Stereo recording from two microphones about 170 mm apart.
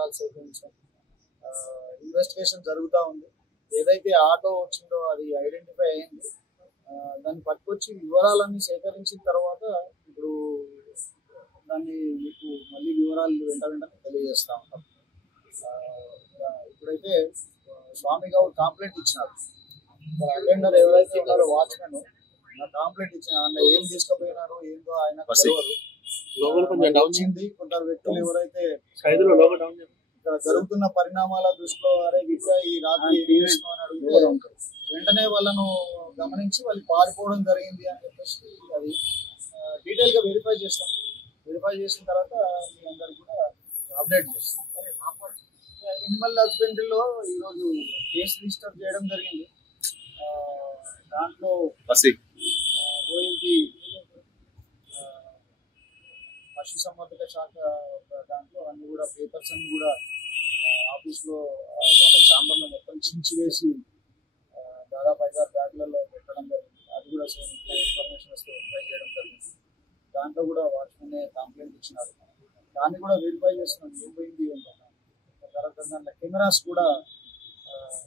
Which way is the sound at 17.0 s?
5° right (ahead or behind).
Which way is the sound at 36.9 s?
10° right (ahead or behind).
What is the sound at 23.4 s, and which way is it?
Speech, 5° right (ahead or behind).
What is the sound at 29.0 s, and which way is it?
A man's voice, 65° right (ahead or behind).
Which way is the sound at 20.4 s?
10° right (ahead or behind).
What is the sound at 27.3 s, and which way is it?
Speech, 10° right (ahead or behind).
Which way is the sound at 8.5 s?
35° right (ahead or behind).